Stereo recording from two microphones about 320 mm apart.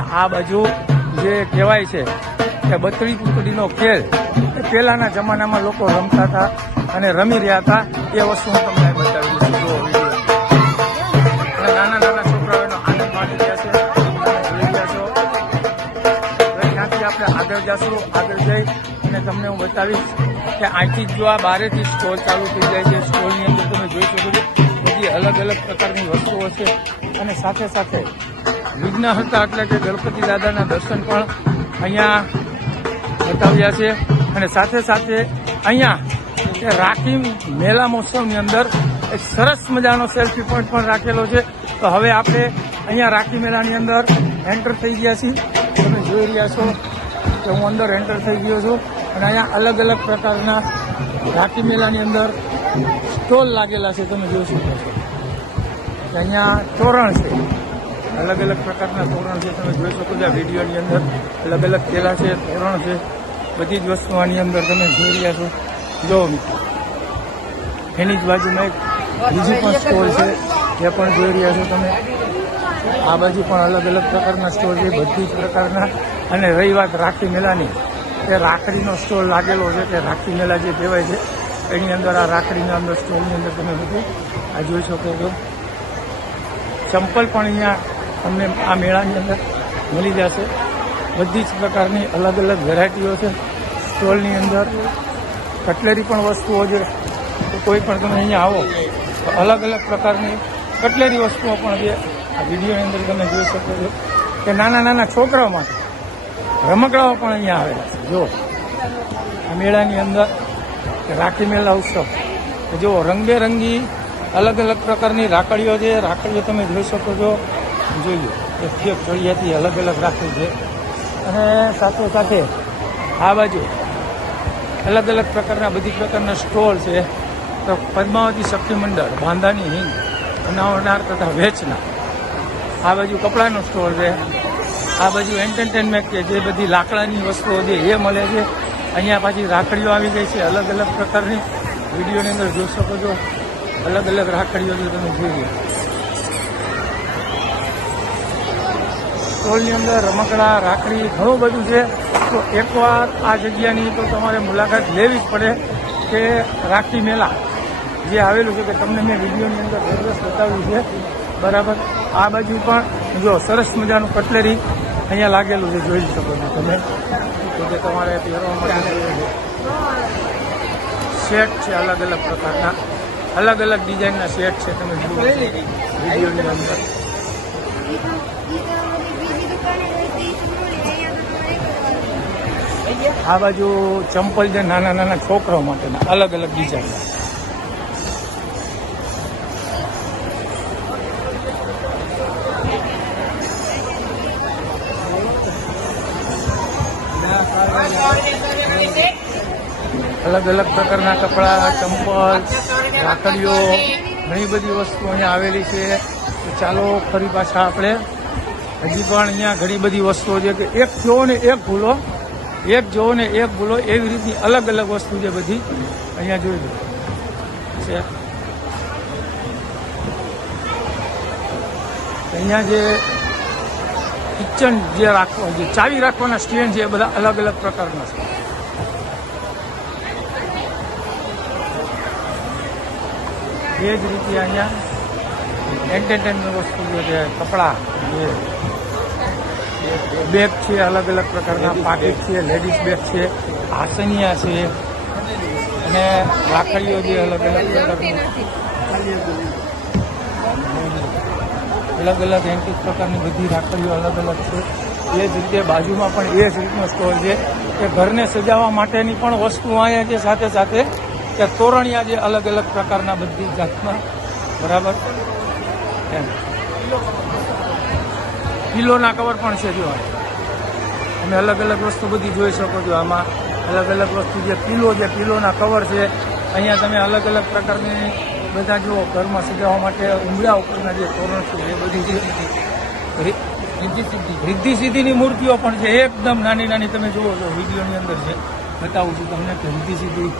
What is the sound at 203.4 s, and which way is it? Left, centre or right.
Speech, centre.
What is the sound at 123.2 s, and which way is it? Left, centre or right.
Speech, centre.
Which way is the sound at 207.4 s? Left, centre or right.
Centre.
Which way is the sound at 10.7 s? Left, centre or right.
Centre.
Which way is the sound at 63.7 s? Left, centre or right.
Centre.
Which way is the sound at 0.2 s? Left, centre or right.
Centre.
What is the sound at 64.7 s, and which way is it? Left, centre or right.
Speech, right.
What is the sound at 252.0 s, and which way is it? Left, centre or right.
Speech, centre.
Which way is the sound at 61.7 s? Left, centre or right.
Centre.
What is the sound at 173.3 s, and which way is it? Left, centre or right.
Speech, centre.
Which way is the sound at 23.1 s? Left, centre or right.
Centre.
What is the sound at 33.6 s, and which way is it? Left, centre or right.
Speech, centre.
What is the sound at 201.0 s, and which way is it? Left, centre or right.
Speech, centre.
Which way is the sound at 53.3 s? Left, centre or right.
Centre.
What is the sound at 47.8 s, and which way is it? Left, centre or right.
Speech, centre.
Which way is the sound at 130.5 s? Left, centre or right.
Centre.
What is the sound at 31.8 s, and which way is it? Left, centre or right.
Speech, centre.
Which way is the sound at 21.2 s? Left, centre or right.
Centre.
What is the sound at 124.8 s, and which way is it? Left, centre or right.
Speech, centre.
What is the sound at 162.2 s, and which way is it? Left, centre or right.
Speech, centre.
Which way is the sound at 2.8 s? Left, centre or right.
Centre.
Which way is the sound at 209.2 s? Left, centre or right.
Centre.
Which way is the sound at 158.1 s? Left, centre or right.
Centre.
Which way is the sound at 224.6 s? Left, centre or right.
Centre.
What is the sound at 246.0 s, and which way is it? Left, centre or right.
Speech, centre.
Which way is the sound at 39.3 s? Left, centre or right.
Centre.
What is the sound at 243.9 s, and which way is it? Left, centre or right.
Speech, centre.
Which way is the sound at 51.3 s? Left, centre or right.
Centre.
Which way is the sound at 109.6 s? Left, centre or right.
Centre.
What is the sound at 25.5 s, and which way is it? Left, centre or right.
Speech, left.